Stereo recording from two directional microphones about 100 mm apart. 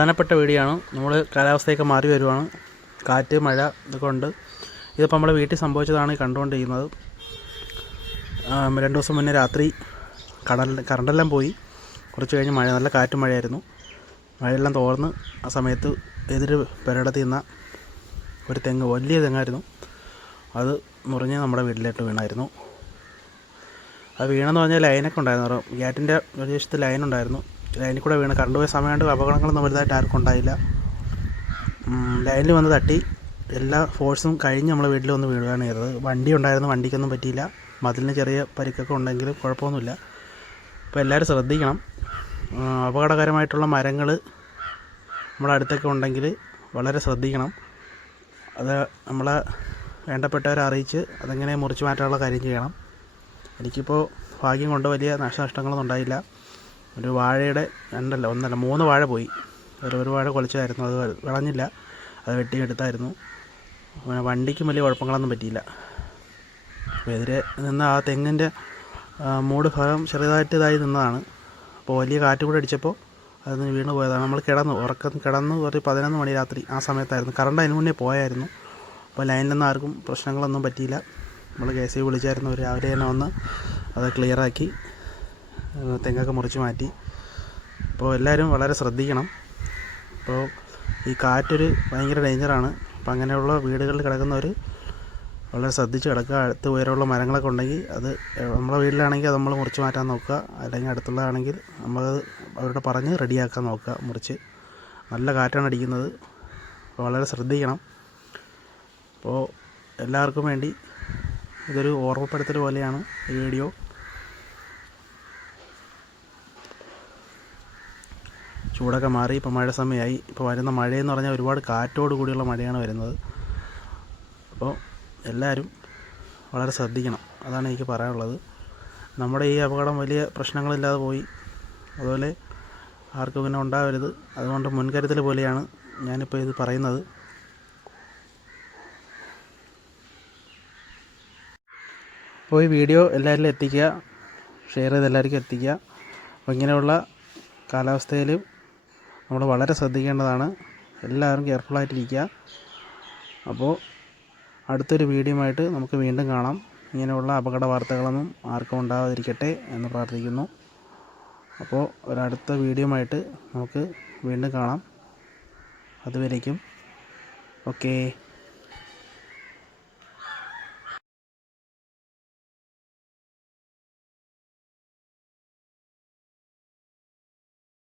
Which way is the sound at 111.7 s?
20° left (ahead or behind).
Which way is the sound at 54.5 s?
20° left (ahead or behind).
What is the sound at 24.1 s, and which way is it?
Speech, 15° left (ahead or behind).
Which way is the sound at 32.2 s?
35° left (ahead or behind).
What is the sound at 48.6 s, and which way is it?
Speech, 20° left (ahead or behind).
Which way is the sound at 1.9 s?
35° left (ahead or behind).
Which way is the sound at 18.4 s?
25° left (ahead or behind).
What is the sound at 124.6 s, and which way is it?
Speech, 20° left (ahead or behind).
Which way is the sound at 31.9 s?
20° left (ahead or behind).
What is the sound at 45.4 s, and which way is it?
Speech, 20° left (ahead or behind).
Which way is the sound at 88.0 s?
25° left (ahead or behind).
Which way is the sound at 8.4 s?
30° left (ahead or behind).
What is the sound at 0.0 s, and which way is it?
Speech, 15° left (ahead or behind).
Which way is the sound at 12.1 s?
25° left (ahead or behind).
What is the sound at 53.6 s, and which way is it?
Speech, 45° left (ahead or behind).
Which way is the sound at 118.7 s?
25° left (ahead or behind).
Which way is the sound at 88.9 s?
20° left (ahead or behind).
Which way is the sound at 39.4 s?
15° left (ahead or behind).